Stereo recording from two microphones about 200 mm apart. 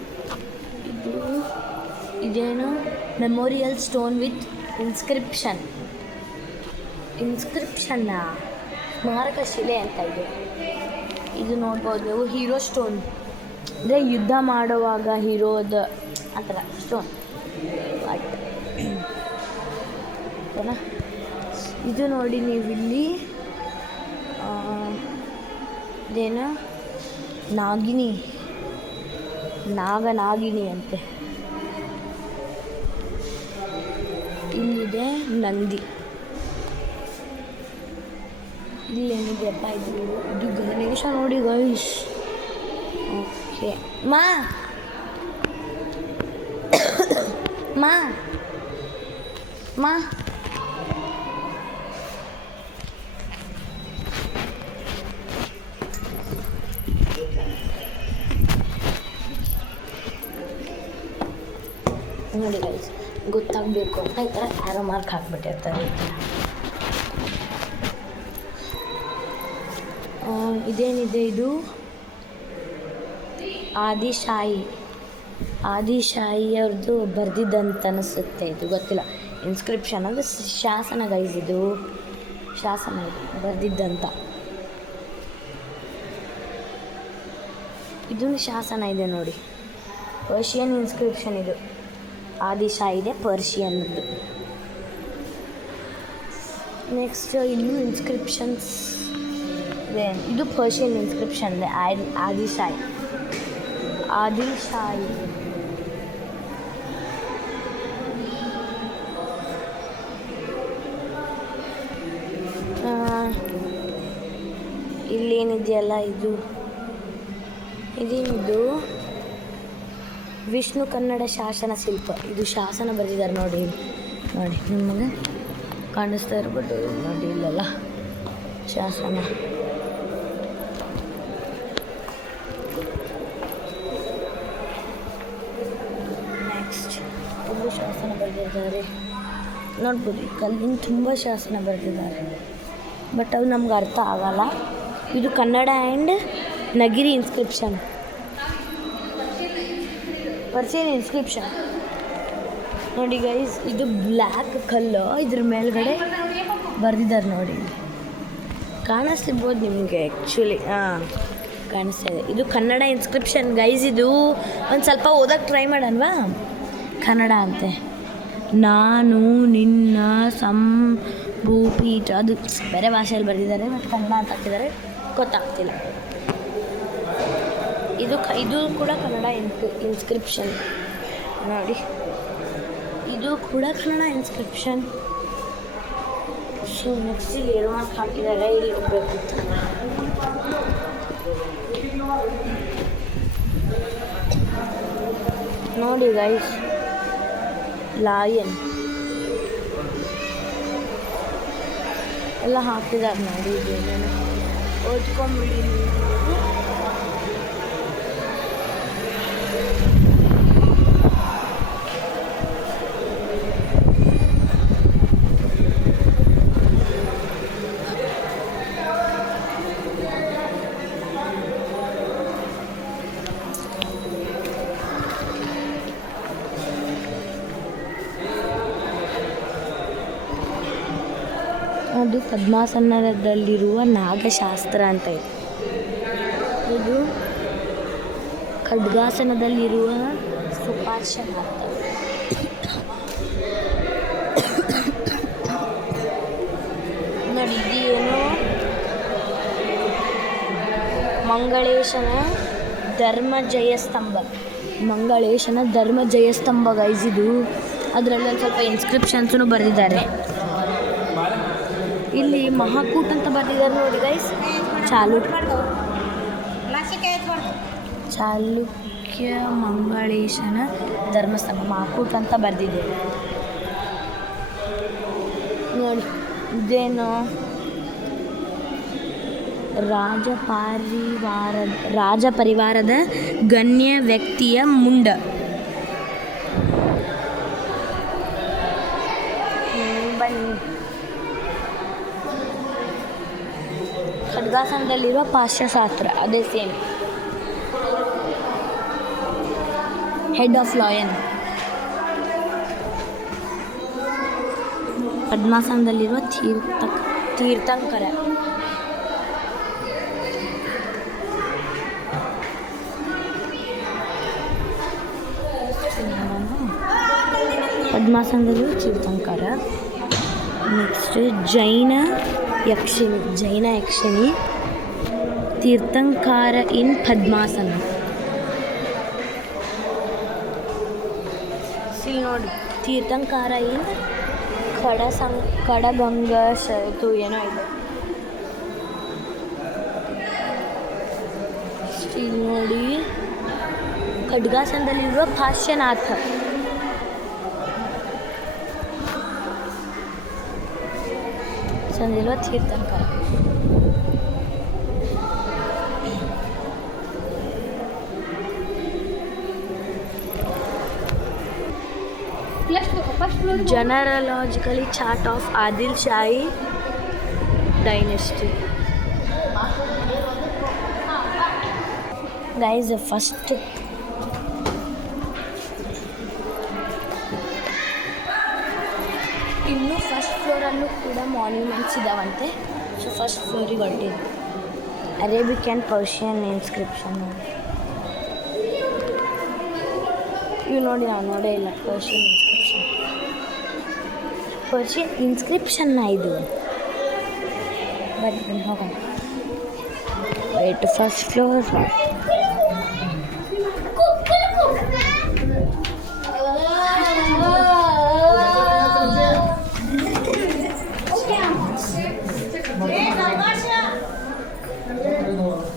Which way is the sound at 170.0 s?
90° right.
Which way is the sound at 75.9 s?
30° right (ahead or behind).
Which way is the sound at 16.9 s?
10° right (ahead or behind).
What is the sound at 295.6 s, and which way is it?
Speech, 50° right (ahead or behind).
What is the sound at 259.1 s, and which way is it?
Speech, 45° right (ahead or behind).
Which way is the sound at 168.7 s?
80° right.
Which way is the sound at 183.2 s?
20° right (ahead or behind).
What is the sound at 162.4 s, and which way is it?
A woman's voice, 30° right (ahead or behind).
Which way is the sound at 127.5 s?
10° right (ahead or behind).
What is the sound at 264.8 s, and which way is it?
Speech, 30° right (ahead or behind).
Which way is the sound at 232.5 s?
25° right (ahead or behind).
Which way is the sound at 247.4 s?
15° right (ahead or behind).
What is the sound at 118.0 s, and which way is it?
A woman's voice, centre (ahead or behind).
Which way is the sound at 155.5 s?
5° left (ahead or behind).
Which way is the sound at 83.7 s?
30° right (ahead or behind).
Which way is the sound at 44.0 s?
30° right (ahead or behind).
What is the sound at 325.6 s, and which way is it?
A woman's voice, 40° right (ahead or behind).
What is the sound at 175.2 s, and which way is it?
Speech, 40° right (ahead or behind).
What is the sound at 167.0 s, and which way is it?
Speech, 55° right (ahead or behind).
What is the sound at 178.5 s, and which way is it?
A woman's voice, 30° right (ahead or behind).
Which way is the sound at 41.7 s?
60° right (ahead or behind).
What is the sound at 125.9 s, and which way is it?
A woman's voice, 5° left (ahead or behind).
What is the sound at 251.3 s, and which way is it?
A woman's voice, 25° right (ahead or behind).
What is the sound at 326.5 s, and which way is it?
A woman's voice, 90° right.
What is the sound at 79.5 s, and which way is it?
A woman's voice, 5° left (ahead or behind).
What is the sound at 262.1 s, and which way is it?
Speech, 45° right (ahead or behind).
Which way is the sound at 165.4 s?
50° right (ahead or behind).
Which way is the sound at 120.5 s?
10° right (ahead or behind).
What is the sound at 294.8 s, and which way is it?
A woman's voice, 20° right (ahead or behind).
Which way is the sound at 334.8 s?
15° right (ahead or behind).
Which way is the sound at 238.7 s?
35° right (ahead or behind).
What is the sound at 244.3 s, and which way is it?
Cough, 40° right (ahead or behind).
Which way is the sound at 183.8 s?
40° right (ahead or behind).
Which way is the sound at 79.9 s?
15° right (ahead or behind).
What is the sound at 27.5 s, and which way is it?
A woman's voice, 15° right (ahead or behind).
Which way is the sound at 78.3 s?
15° right (ahead or behind).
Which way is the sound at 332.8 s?
25° right (ahead or behind).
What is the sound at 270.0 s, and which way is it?
Speech, 45° right (ahead or behind).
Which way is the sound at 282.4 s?
35° right (ahead or behind).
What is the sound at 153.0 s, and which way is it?
A woman's voice, 35° right (ahead or behind).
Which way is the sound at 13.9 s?
15° right (ahead or behind).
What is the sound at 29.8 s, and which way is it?
A woman's voice, 5° right (ahead or behind).